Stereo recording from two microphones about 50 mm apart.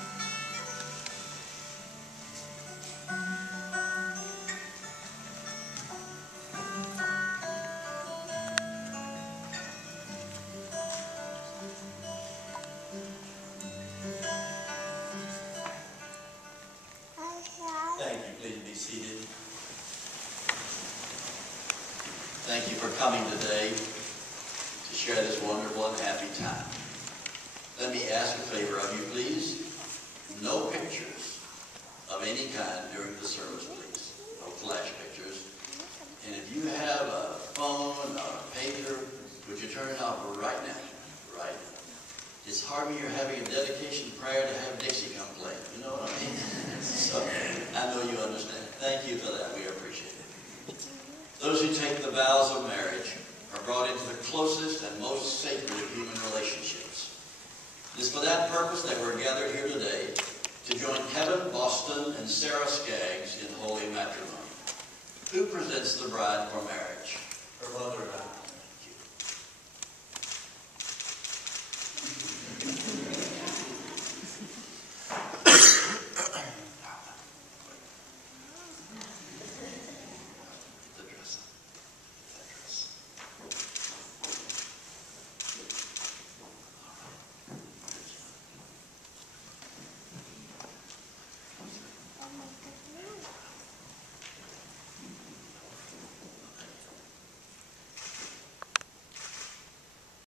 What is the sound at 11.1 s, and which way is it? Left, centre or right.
Music, centre.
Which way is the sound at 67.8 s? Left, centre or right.
Centre.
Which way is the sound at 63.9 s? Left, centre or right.
Centre.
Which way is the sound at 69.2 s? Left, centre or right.
Left.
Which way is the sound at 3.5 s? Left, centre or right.
Left.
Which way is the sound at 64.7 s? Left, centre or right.
Right.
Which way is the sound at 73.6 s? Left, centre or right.
Centre.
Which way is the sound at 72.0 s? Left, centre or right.
Left.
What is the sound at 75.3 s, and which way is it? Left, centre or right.
Cough, right.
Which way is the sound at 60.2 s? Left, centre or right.
Right.